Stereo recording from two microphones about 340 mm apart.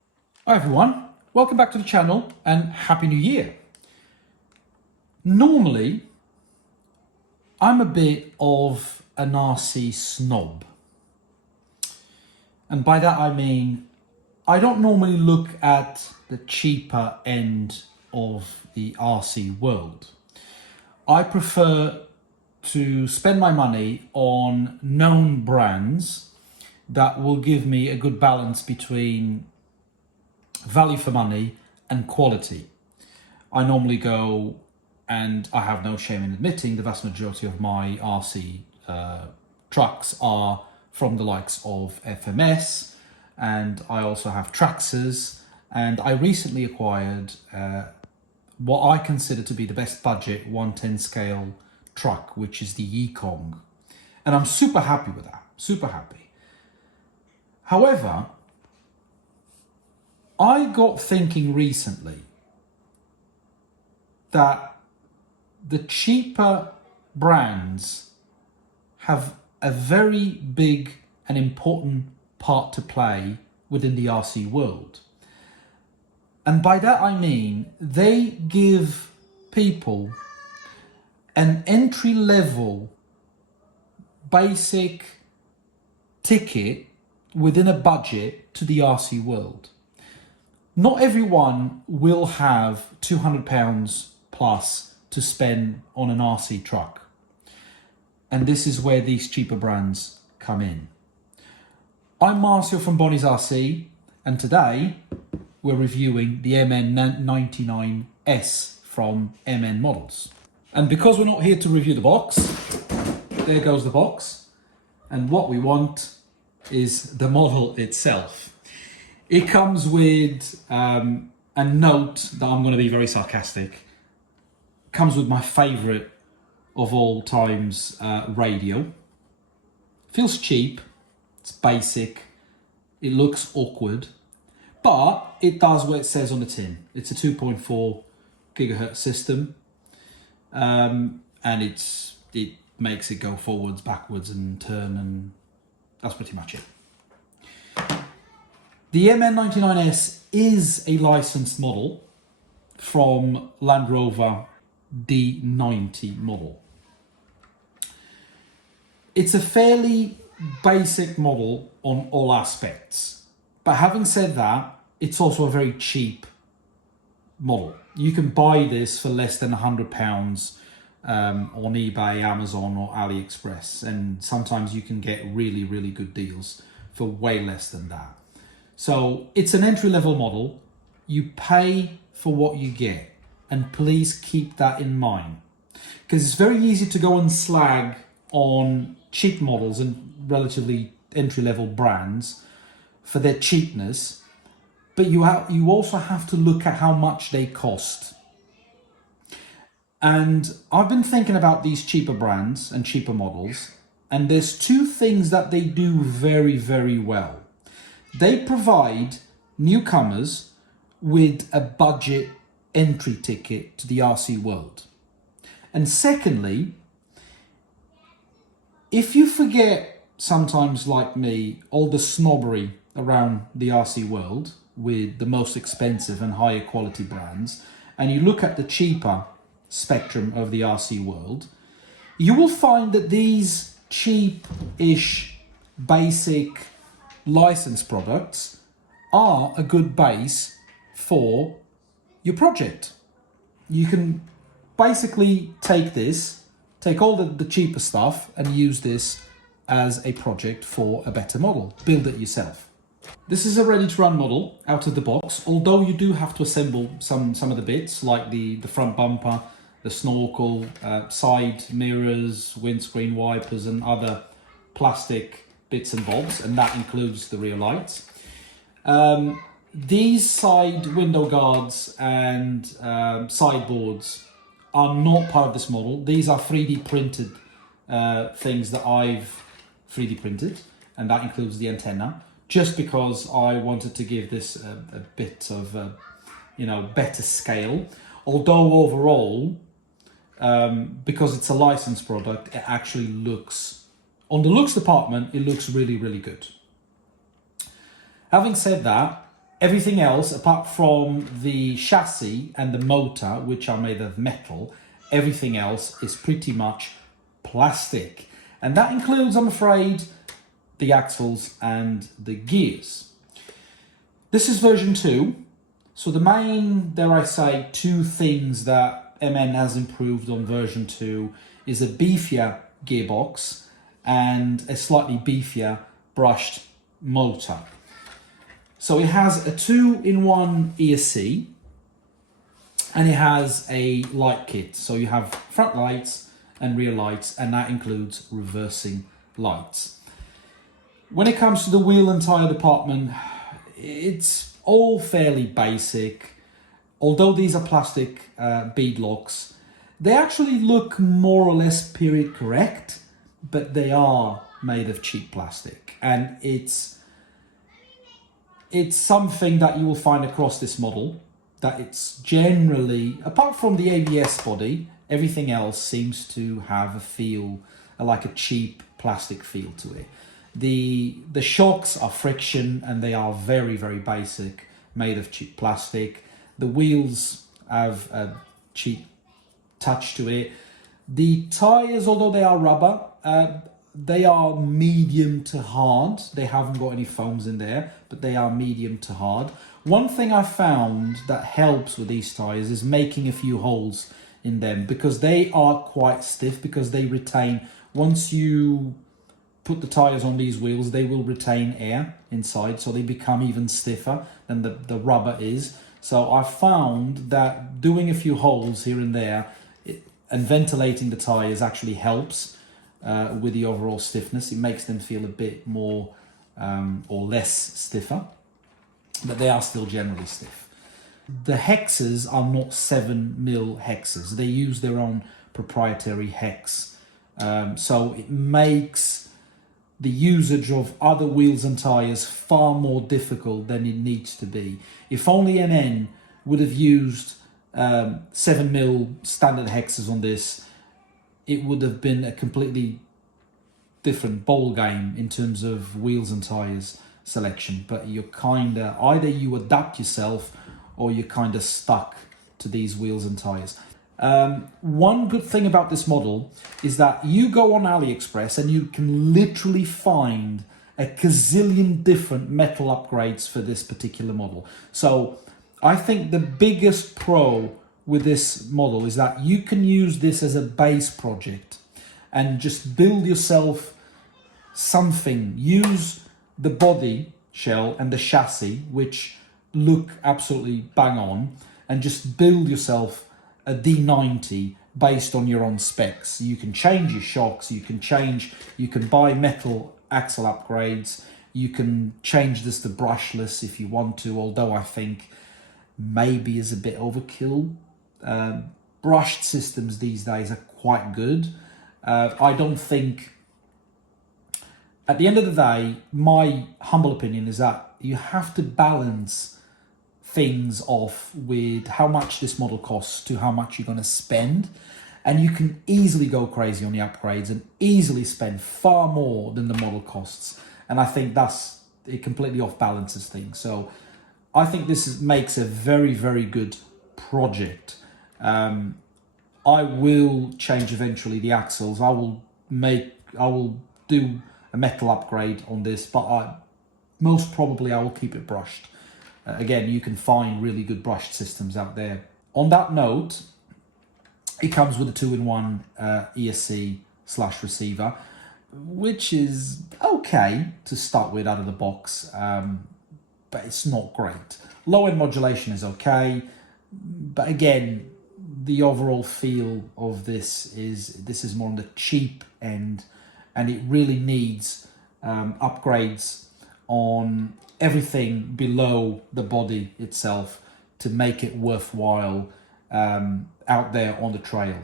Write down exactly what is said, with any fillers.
Hi everyone, welcome back to the channel and Happy New Year. Normally, I'm a bit of an R C snob. And by that I mean, I don't normally look at the cheaper end of the R C world. I prefer to spend my money on known brands that will give me a good balance between value for money and quality. I normally go, and I have no shame in admitting, the vast majority of my R C uh, trucks are from the likes of F M S, and I also have Traxxas, and I recently acquired uh, what I consider to be the best budget one ten scale truck, which is the Yikong, and I'm super happy with that, super happy. However, I got thinking recently that the cheaper brands have a very big and important part to play within the R C world. And by that I mean they give people an entry-level basic ticket within a budget to the R C world. Not everyone will have two hundred pounds plus to spend on an R C truck. And this is where these cheaper brands come in. I'm Marcio from Bonnie's R C, and today we're reviewing the M N ninety-nine S from M N Models. And because we're not here to review the box, there goes the box. And what we want is the model itself. It comes with um, a note that I'm going to be very sarcastic. Comes with my favourite of all times uh, radio. Feels cheap, it's basic, it looks awkward, but it does what it says on the tin. It's a two point four gigahertz system, um, and it's it makes it go forwards, backwards and turn, and that's pretty much it. The M N ninety-nine S is a licensed model from Land Rover D ninety model. It's a fairly basic model on all aspects, but having said that, it's also a very cheap model. You can buy this for less than one hundred pounds um, on eBay, Amazon or AliExpress, and sometimes you can get really, really good deals for way less than that. So it's an entry-level model. You pay for what you get, and please keep that in mind, because it's very easy to go and slag on cheap models and relatively entry-level brands for their cheapness, but you have, you also have to look at how much they cost. And I've been thinking about these cheaper brands and cheaper models, and there's two things that they do very, very well. They provide newcomers with a budget entry ticket to the R C world. And secondly, if you forget, sometimes like me, all the snobbery around the R C world with the most expensive and higher quality brands, and you look at the cheaper spectrum of the R C world, you will find that these cheap-ish basic licensed products are a good base for your project. You can basically take this, take all the, the cheaper stuff and use this as a project for a better model. Build it yourself. This is a ready-to-run model out of the box, although you do have to assemble some, some of the bits like the, the front bumper, the snorkel, uh, side mirrors, windscreen wipers and other plastic bits and bobs, and that includes the rear lights. Um, these side window guards and um, sideboards are not part of this model. These are three D printed uh, things that I've three D printed, and that includes the antenna, just because I wanted to give this a, a bit of a, you know, better scale. Although overall, um, because it's a licensed product, it actually looks, on the looks department, it looks really, really good. Having said that, everything else, apart from the chassis and the motor, which are made of metal, everything else is pretty much plastic. And that includes, I'm afraid, the axles and the gears. This is version two. So the main, dare I say, two things that M N has improved on version two is a beefier gearbox and a slightly beefier brushed motor. So it has a two in one E S C and it has a light kit. So you have front lights and rear lights, and that includes reversing lights. When it comes to the wheel and tyre department, it's all fairly basic. Although these are plastic uh, bead locks, they actually look more or less period correct, but they are made of cheap plastic, and it's it's something that you will find across this model, that it's generally, apart from the A B S body, everything else seems to have a feel, like a cheap plastic feel to it. The, the shocks are friction and they are very, very basic, made of cheap plastic. The wheels have a cheap touch to it. The tires, although they are rubber, uh, they are medium to hard. They haven't got any foams in there, but they are medium to hard. One thing I found that helps with these tires is making a few holes in them, because they are quite stiff, because they retain, once you put the tires on these wheels, they will retain air inside, so they become even stiffer than the, the rubber is. So I found that doing a few holes here and there it, and ventilating the tires actually helps uh, with the overall stiffness. It makes them feel a bit more um, or less stiffer, but they are still generally stiff. The hexes are not seven mil hexes. They use their own proprietary hex. Um, so it makes the usage of other wheels and tires far more difficult than it needs to be. If only M N would have used um, seven mil standard hexes on this, it would have been a completely different ball game in terms of wheels and tires selection. But you're kinda, either you adapt yourself or you're kinda stuck to these wheels and tires. Um, one good thing about this model is that you go on AliExpress and you can literally find a gazillion different metal upgrades for this particular model. So I think the biggest pro with this model is that you can use this as a base project and just build yourself something. Use the body shell and the chassis, which look absolutely bang on, and just build yourself a D ninety based on your own specs. You can change your shocks, you can change, you can buy metal axle upgrades, you can change this to brushless if you want to, although I think maybe is a bit overkill. Um, brushed systems these days are quite good. Uh, I don't think, at the end of the day, my humble opinion is that you have to balance things off with how much this model costs to how much you're going to spend, and you can easily go crazy on the upgrades and easily spend far more than the model costs, and I think that's, it completely off balances things. So I think this is, makes a very, very good project. um, I will change eventually the axles. I will make I will do a metal upgrade on this, but I most probably I will keep it brushed. Again, you can find really good brushed systems out there. On that note, it comes with a two in one uh, E S C slash receiver, which is okay to start with out of the box, um, but it's not great. Low-end modulation is okay, but again, the overall feel of this is, this is more on the cheap end, and it really needs um, upgrades on everything below the body itself to make it worthwhile um, out there on the trail.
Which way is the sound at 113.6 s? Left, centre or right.
Centre.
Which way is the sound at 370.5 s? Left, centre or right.
Centre.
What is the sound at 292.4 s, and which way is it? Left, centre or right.
Speech, centre.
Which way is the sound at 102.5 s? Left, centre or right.
Centre.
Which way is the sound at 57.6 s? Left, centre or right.
Centre.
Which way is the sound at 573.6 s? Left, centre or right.
Centre.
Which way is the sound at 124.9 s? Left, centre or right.
Centre.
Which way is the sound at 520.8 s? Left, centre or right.
Centre.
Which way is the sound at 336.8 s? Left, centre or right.
Centre.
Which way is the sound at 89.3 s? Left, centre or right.
Centre.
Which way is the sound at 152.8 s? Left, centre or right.
Centre.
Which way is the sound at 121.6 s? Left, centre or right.
Centre.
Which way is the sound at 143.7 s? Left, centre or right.
Centre.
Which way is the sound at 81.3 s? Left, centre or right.
Centre.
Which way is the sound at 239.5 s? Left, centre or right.
Centre.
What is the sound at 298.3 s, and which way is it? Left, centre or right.
Speech, centre.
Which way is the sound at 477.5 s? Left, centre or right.
Centre.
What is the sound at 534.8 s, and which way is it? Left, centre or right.
Speech, centre.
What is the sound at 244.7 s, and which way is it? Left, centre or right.
Speech, centre.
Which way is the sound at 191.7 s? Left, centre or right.
Centre.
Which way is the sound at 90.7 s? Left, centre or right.
Centre.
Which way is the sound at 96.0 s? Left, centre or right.
Centre.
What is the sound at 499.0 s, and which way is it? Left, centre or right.
Speech, centre.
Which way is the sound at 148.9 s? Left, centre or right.
Centre.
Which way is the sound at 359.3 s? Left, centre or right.
Centre.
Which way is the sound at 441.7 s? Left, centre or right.
Centre.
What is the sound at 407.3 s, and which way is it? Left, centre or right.
Speech, centre.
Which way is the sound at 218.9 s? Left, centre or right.
Centre.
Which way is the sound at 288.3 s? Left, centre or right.
Centre.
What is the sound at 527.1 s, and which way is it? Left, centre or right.
Speech, centre.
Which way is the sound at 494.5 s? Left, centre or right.
Centre.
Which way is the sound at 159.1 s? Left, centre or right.
Centre.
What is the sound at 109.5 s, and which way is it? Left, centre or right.
Speech, centre.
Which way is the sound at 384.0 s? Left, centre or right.
Centre.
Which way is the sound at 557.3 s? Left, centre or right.
Centre.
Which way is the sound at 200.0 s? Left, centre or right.
Centre.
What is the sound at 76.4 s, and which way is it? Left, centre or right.
Speech, centre.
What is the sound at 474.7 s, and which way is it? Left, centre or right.
Speech, centre.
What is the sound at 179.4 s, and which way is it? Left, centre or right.
Speech, centre.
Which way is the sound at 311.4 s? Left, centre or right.
Centre.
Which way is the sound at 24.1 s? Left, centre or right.
Centre.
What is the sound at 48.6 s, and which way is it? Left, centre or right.
Speech, centre.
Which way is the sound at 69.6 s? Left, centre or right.
Centre.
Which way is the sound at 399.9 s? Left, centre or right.
Centre.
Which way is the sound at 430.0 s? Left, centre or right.
Centre.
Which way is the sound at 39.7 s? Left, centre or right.
Centre.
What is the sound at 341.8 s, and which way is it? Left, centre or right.
Speech, centre.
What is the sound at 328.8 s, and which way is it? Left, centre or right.
Speech, centre.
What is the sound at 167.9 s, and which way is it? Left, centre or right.
Speech, centre.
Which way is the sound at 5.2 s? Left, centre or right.
Centre.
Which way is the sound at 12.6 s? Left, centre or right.
Centre.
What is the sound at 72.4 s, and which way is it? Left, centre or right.
Speech, centre.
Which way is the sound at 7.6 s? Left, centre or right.
Centre.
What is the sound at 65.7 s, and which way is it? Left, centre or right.
Speech, centre.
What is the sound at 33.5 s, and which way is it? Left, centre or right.
Speech, centre.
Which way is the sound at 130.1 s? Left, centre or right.
Centre.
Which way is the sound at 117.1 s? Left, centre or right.
Centre.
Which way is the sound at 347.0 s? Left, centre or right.
Centre.